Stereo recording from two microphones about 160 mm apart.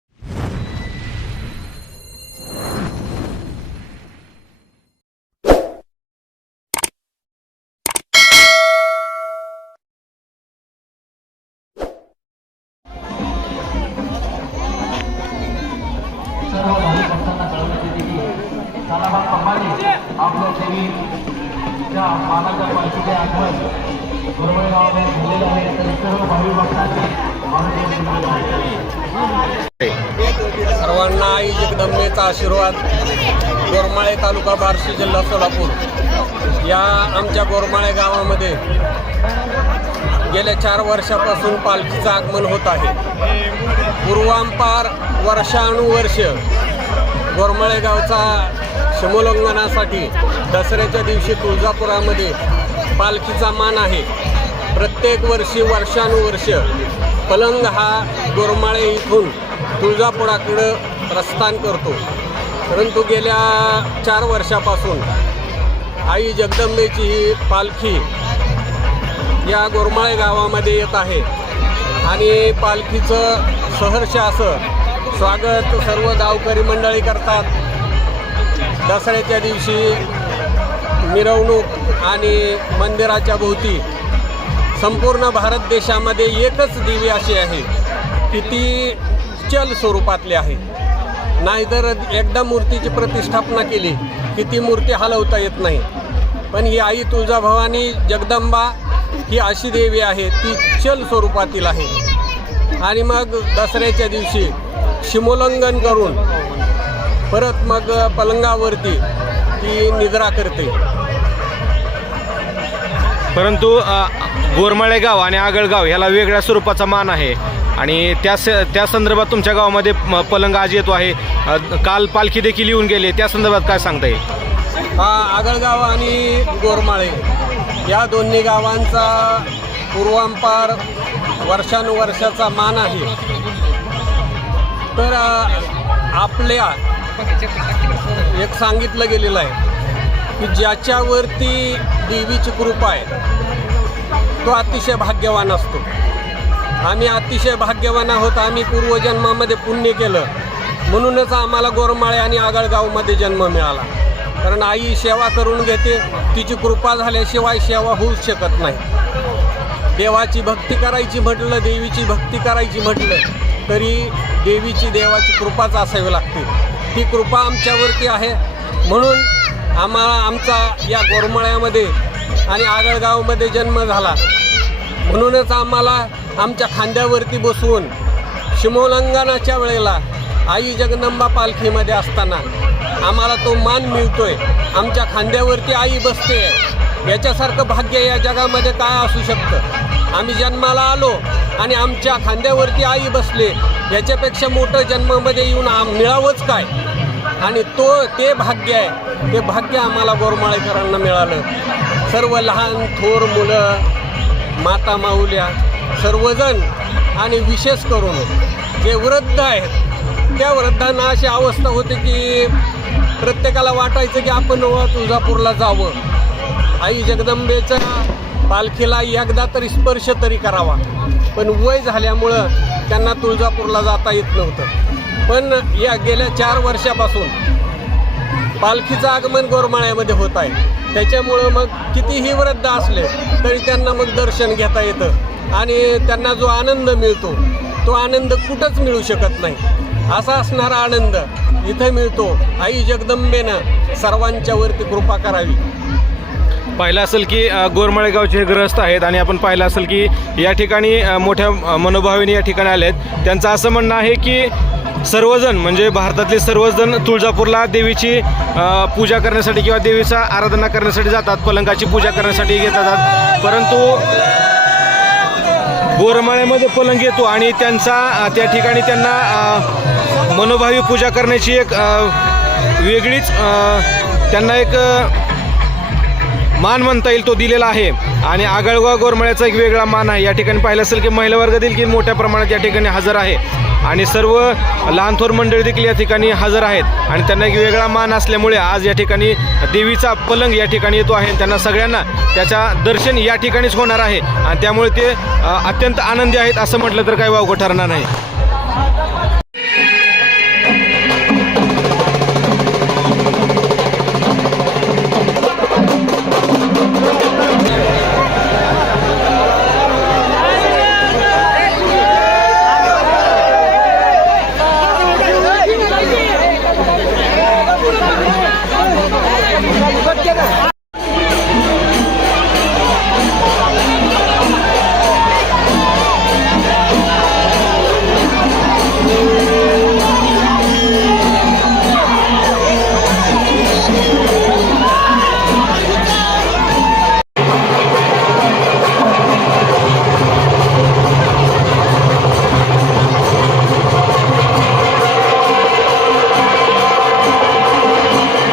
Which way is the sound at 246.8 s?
Centre (ahead or behind).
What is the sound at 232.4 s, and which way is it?
Speech, 30° right (ahead or behind).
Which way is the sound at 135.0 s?
35° right (ahead or behind).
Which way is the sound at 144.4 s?
30° right (ahead or behind).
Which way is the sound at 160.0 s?
35° right (ahead or behind).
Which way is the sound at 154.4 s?
35° right (ahead or behind).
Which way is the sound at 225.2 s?
30° right (ahead or behind).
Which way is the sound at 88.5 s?
35° right (ahead or behind).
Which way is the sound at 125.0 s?
35° right (ahead or behind).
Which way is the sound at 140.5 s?
30° right (ahead or behind).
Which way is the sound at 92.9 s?
40° right (ahead or behind).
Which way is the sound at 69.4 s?
35° right (ahead or behind).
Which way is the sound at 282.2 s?
Centre (ahead or behind).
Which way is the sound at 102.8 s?
35° right (ahead or behind).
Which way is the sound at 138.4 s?
35° right (ahead or behind).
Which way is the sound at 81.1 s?
35° right (ahead or behind).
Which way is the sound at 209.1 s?
30° right (ahead or behind).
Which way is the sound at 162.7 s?
35° right (ahead or behind).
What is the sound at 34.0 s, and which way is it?
Speech, 35° right (ahead or behind).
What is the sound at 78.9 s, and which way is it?
Speech, 35° right (ahead or behind).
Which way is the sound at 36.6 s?
35° right (ahead or behind).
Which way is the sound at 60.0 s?
35° right (ahead or behind).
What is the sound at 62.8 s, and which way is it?
Speech, 35° right (ahead or behind).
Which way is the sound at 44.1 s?
40° right (ahead or behind).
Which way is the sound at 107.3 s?
35° right (ahead or behind).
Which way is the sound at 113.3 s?
5° right (ahead or behind).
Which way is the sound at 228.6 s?
30° right (ahead or behind).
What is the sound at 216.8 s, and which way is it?
Speech, 30° right (ahead or behind).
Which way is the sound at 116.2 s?
5° right (ahead or behind).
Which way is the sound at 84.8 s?
35° right (ahead or behind).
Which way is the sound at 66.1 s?
35° right (ahead or behind).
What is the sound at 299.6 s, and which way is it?
Music, 90° right.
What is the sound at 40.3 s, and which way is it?
Speech, 35° right (ahead or behind).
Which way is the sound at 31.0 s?
35° right (ahead or behind).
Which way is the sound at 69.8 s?
35° right (ahead or behind).